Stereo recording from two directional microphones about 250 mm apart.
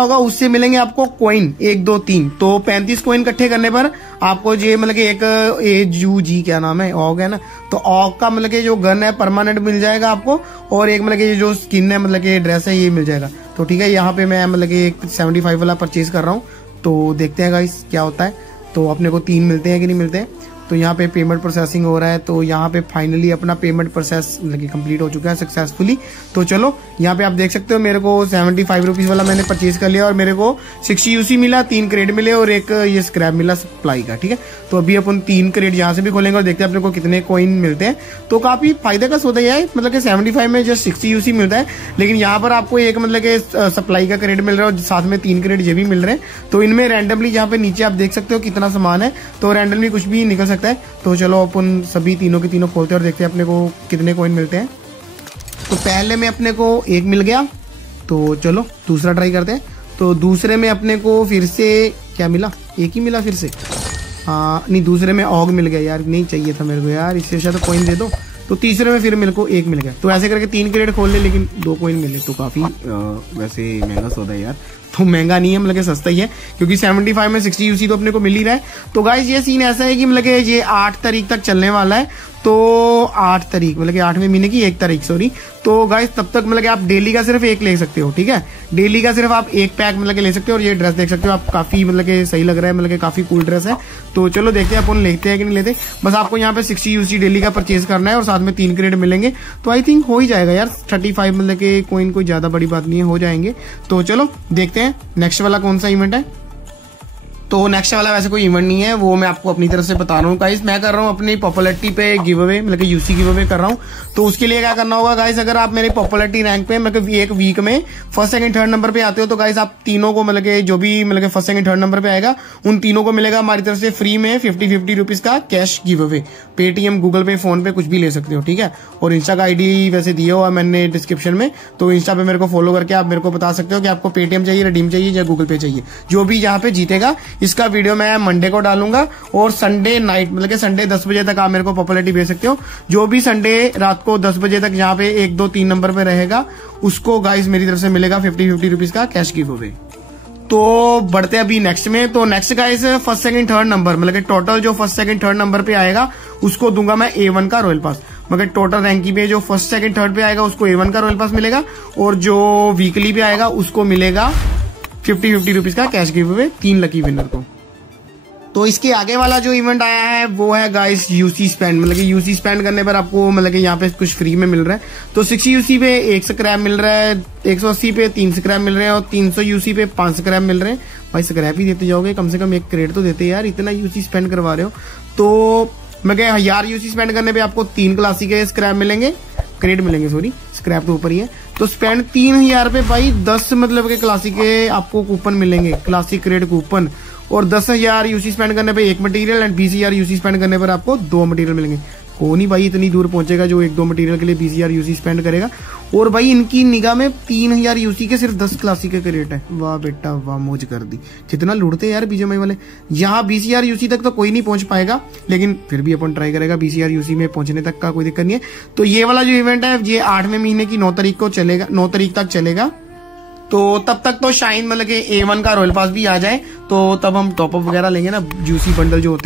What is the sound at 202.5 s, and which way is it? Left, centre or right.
A man's voice, centre.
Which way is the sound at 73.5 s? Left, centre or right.
Centre.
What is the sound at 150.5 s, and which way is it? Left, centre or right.
A man's voice, centre.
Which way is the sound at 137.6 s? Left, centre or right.
Centre.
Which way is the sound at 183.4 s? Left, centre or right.
Centre.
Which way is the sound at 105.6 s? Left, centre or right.
Centre.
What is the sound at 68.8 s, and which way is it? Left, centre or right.
Speech, centre.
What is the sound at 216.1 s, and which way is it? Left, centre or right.
Speech, centre.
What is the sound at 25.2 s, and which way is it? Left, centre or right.
Speech, centre.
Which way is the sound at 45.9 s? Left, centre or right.
Centre.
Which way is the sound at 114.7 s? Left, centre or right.
Centre.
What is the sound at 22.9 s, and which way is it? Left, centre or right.
Speech, centre.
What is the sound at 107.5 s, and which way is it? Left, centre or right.
Speech, centre.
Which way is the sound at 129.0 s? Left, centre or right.
Centre.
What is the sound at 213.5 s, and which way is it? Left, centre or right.
Speech, centre.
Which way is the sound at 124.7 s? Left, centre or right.
Centre.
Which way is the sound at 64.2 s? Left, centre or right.
Centre.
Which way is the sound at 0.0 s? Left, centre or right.
Centre.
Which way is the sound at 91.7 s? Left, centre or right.
Centre.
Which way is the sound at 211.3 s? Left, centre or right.
Centre.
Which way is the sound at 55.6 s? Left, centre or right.
Centre.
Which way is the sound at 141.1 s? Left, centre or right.
Centre.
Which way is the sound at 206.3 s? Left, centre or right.
Centre.